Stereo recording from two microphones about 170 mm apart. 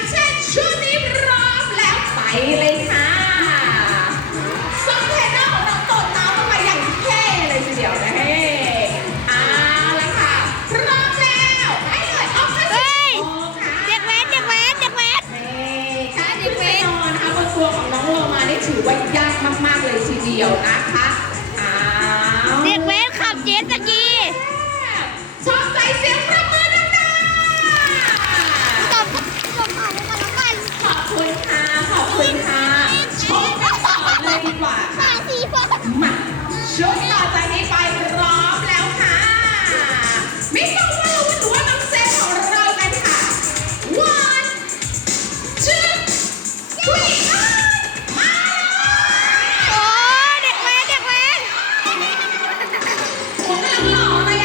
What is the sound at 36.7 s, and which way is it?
Music, 50° right (ahead or behind).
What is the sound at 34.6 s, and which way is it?
Music, 40° right (ahead or behind).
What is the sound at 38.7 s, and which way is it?
Music, 45° right (ahead or behind).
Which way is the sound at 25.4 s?
50° right (ahead or behind).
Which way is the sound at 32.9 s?
45° right (ahead or behind).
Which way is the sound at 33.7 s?
30° right (ahead or behind).